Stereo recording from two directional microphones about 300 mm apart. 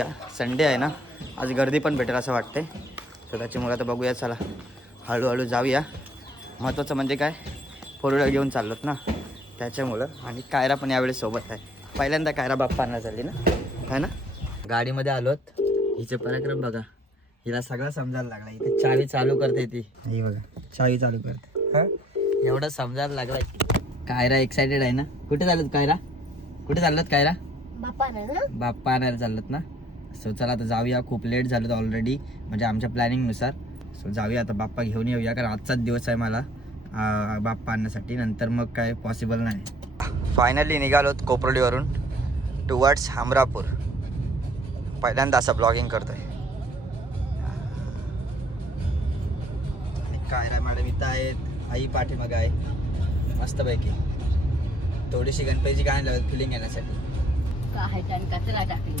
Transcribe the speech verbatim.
Sunday आहे ना, आज गर्दी पण भेटेल असं वाटते. सो त्याच्यामुळे आता बघूया, चला हळूहळू जाऊया. महत्त्वाचं म्हणजे काय, फोर व्हीलर घेऊन चाललोत ना त्याच्यामुळं. आणि कायरा पण यावेळेस सोबत आहे. पहिल्यांदा कायरा बाप्पांना चालली ना, है ना. गाडीमध्ये आलोत. हिचे पराक्रम बघा, हिला सगळं समजायला लागला. इथे चावी चालू करते ती, ही बघा चावी चालू करते. हा एवढं समजायला लागलाय. कायरा एक्साइटेड आहे ना. कुठे चालत कायरा, कुठे चालत कायरा? बाप्पा आणायला चालत ना. सो चला आता जाऊया. खूप लेट झालं ऑलरेडी, म्हणजे आमच्या प्लॅनिंगनुसार. सो जाऊया आता, बाप्पा घेऊन येऊया. कारण आजचाच दिवस आहे मला बाप्पा आणण्यासाठी, नंतर मग काय पॉसिबल नाही. Finally निघालोत कोपरोलीवरून towards Hamrapur. पहिल्यांदा असं ब्लॉगिंग करतोय. कायरा मॅडम इथं आहेत, आई पाठीमागं आहे मस्तपैकी. थोडीशी गणपतीची गाणी लावत फिलिंग येण्यासाठी.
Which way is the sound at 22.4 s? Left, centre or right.
Centre.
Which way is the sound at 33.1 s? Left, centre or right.
Centre.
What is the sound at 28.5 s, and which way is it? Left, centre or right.
Speech, centre.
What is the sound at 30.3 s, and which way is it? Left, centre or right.
Speech, centre.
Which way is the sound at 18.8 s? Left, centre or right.
Centre.